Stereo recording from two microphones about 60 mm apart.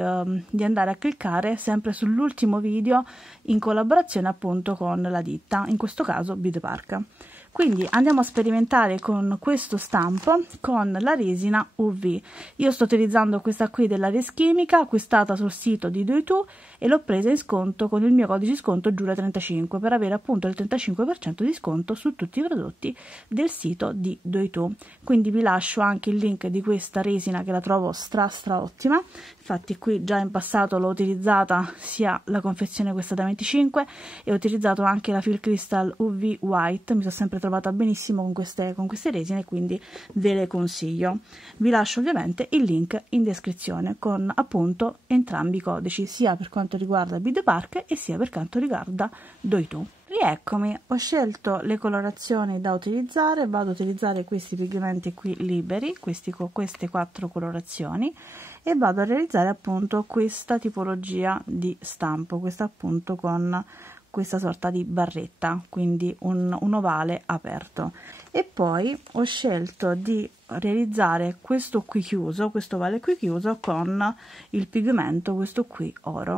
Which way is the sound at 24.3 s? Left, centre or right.
Right.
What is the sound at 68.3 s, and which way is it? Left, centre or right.
Speech, right.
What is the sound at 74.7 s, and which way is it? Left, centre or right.
Speech, right.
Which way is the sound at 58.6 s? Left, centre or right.
Right.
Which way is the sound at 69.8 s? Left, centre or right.
Right.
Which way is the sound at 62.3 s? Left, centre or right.
Right.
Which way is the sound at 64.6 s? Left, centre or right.
Right.